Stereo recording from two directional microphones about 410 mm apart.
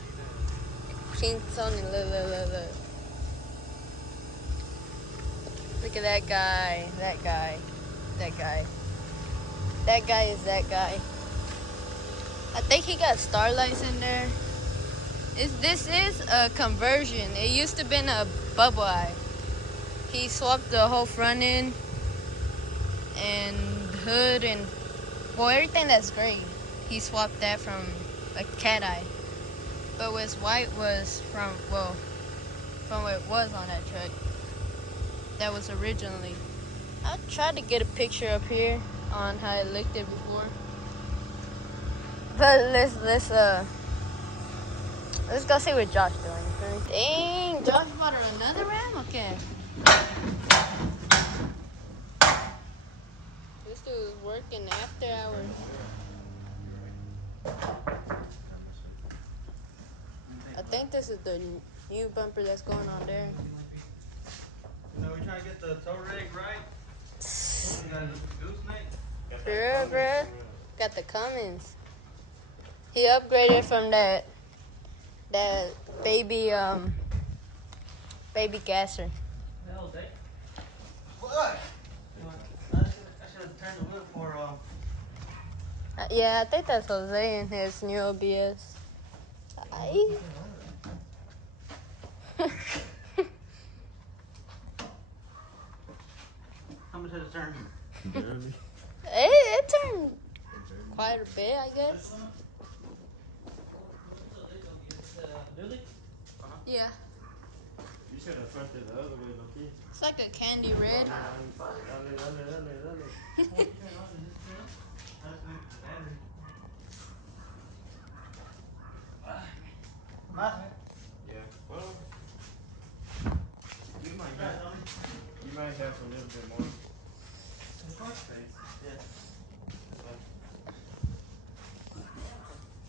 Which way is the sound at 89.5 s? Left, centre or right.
Left.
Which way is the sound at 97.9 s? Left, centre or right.
Centre.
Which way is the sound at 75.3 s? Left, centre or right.
Centre.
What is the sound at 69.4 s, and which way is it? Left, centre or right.
A woman's voice, centre.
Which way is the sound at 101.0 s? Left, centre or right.
Left.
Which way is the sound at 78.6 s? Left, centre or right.
Centre.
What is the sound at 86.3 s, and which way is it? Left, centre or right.
A woman's voice, centre.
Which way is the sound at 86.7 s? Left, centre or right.
Centre.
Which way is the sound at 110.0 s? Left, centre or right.
Left.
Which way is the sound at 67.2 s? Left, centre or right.
Centre.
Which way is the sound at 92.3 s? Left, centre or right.
Centre.